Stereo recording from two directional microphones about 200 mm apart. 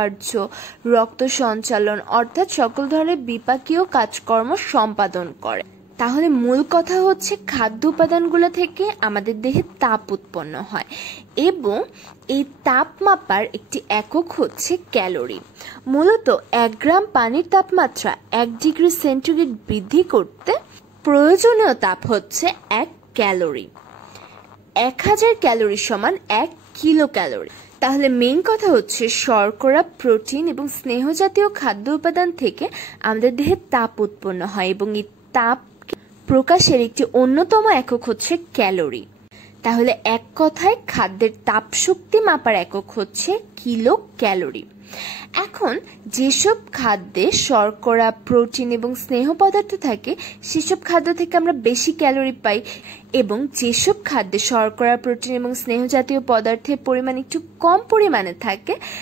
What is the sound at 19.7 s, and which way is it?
Speech, 20° right (ahead or behind).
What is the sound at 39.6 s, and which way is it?
A woman's voice, 20° right (ahead or behind).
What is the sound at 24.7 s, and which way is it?
A woman's voice, 20° right (ahead or behind).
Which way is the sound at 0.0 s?
15° right (ahead or behind).